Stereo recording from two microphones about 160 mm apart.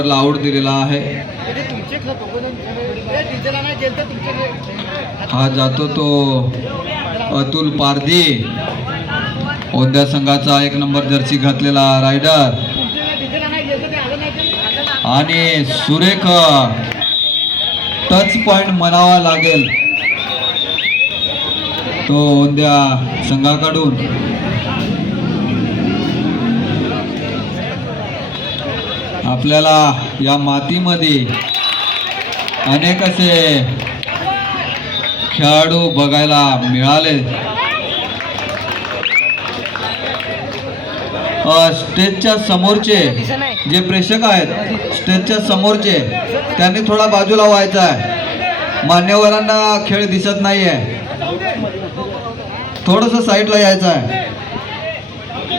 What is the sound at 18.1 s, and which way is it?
Speech, 15° left (ahead or behind).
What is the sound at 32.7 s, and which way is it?
A man's voice, 15° left (ahead or behind).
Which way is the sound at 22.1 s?
25° left (ahead or behind).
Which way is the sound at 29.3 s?
20° left (ahead or behind).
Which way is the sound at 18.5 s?
20° left (ahead or behind).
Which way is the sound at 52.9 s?
20° right (ahead or behind).